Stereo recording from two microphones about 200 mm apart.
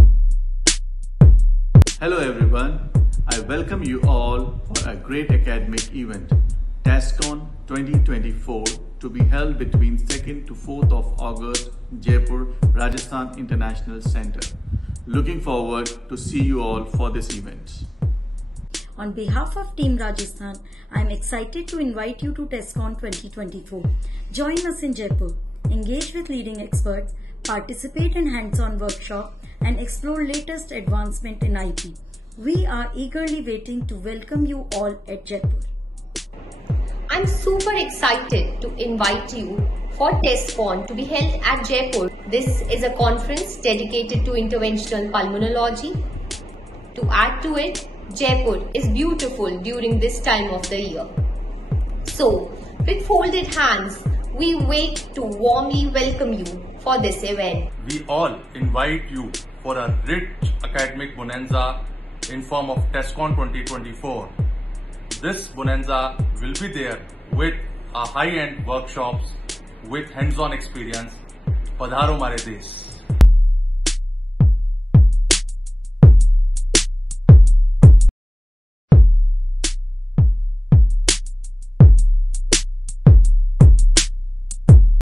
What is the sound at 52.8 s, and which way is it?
A woman's voice, centre (ahead or behind).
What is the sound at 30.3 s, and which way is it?
A woman's voice, centre (ahead or behind).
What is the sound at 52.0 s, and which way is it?
Music, centre (ahead or behind).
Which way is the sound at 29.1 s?
5° right (ahead or behind).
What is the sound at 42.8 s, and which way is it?
A woman's voice, centre (ahead or behind).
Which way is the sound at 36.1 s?
Centre (ahead or behind).